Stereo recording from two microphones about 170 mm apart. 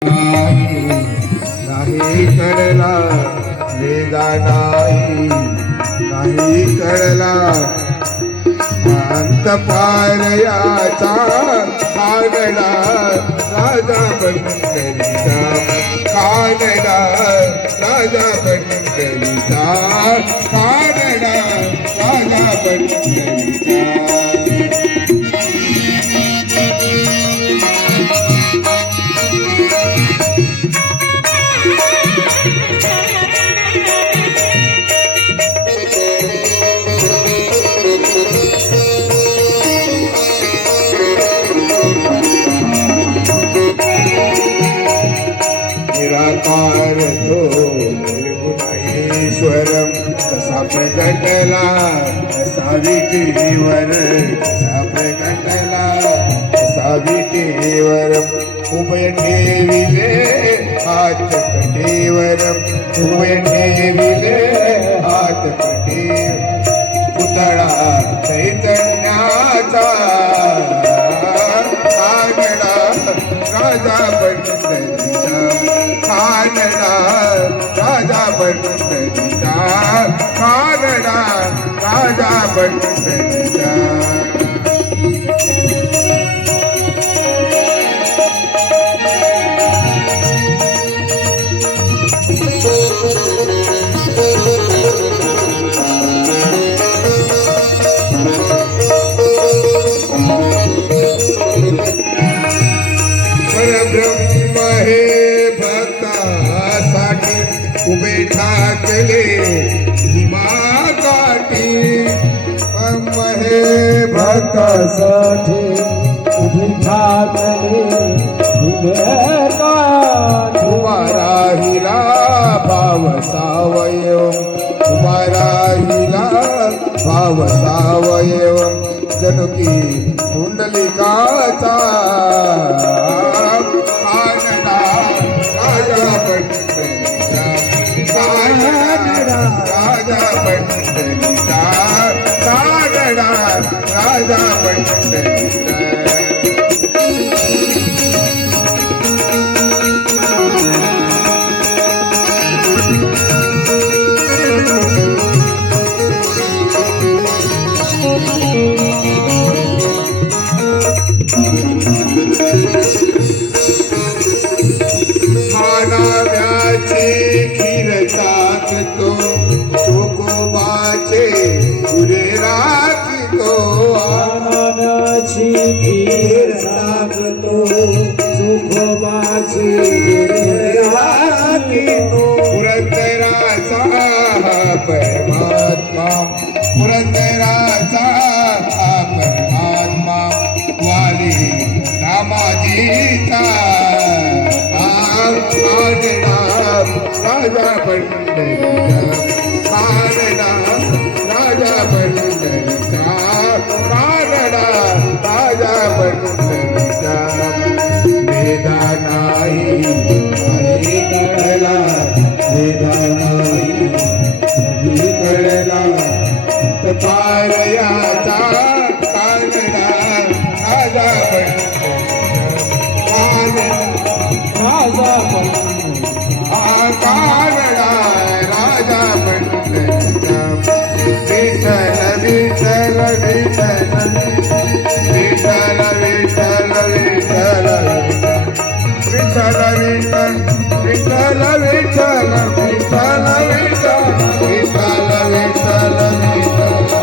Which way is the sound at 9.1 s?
25° left (ahead or behind).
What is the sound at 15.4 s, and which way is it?
Music, 15° left (ahead or behind).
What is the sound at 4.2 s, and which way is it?
Music, 25° left (ahead or behind).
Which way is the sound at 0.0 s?
35° left (ahead or behind).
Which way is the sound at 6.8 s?
20° left (ahead or behind).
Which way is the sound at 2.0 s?
30° left (ahead or behind).